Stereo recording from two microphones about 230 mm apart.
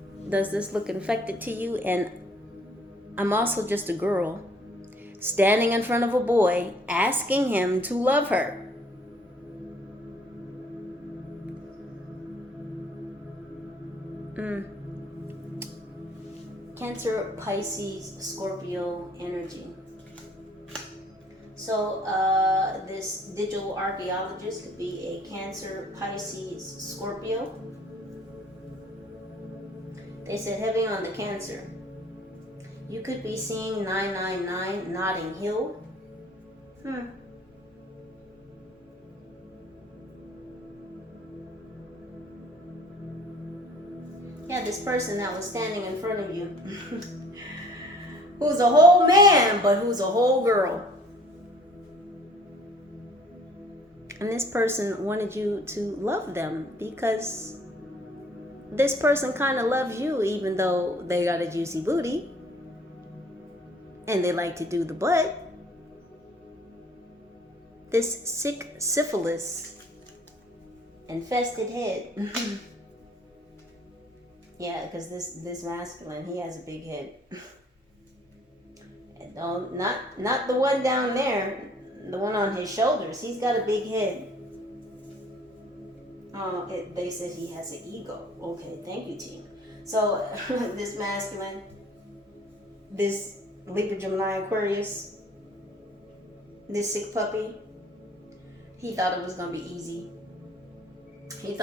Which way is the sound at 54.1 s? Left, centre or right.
Centre.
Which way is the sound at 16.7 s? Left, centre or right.
Centre.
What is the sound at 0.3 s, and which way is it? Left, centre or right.
A woman's voice, centre.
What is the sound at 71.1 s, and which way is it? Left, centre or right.
Speech, centre.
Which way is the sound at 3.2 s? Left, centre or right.
Centre.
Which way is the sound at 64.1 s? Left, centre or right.
Centre.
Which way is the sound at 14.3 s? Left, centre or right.
Centre.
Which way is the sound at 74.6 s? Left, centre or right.
Centre.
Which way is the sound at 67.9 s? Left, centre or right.
Centre.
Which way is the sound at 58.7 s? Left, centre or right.
Centre.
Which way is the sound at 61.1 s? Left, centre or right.
Centre.